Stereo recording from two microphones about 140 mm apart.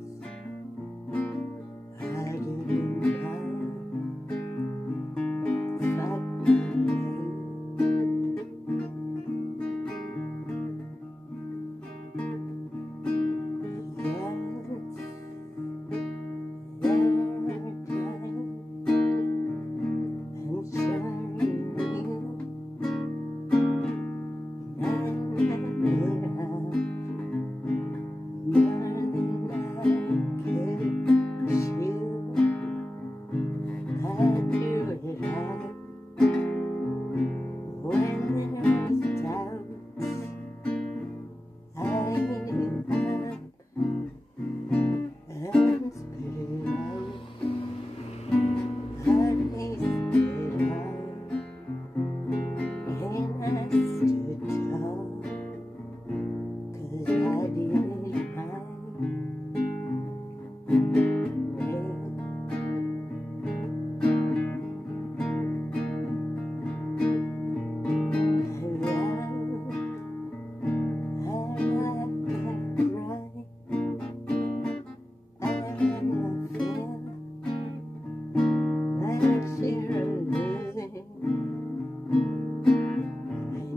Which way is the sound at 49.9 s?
10° left (ahead or behind).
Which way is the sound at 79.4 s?
20° left (ahead or behind).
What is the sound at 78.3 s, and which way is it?
Music, 5° left (ahead or behind).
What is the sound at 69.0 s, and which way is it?
Music, 20° left (ahead or behind).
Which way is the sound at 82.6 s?
5° left (ahead or behind).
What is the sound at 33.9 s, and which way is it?
Music, 20° left (ahead or behind).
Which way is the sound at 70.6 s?
10° left (ahead or behind).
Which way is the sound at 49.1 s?
20° left (ahead or behind).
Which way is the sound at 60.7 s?
5° left (ahead or behind).